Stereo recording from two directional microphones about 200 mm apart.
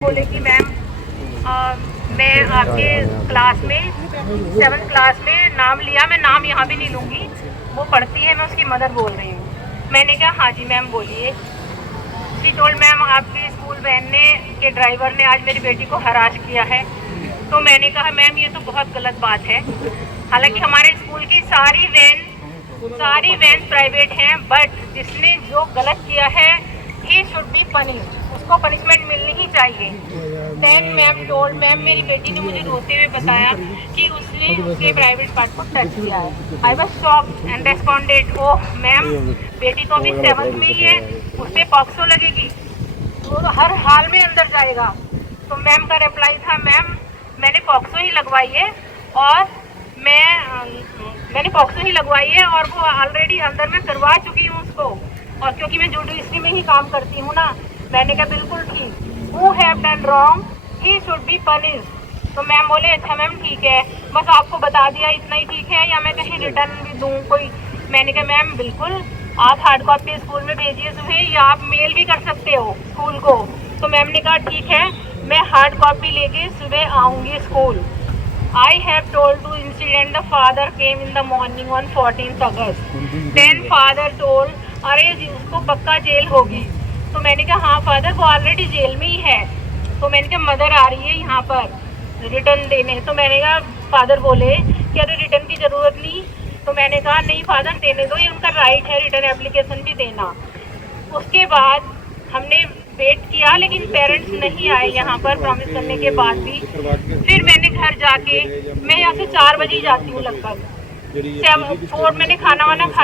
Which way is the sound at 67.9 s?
5° left (ahead or behind).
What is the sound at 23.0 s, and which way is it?
Speech, 10° left (ahead or behind).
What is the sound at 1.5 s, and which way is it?
Vehicle, centre (ahead or behind).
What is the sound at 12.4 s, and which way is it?
Speech, 15° left (ahead or behind).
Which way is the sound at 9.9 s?
10° left (ahead or behind).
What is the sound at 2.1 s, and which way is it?
Speech, 5° right (ahead or behind).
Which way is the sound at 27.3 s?
20° left (ahead or behind).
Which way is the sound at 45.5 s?
15° left (ahead or behind).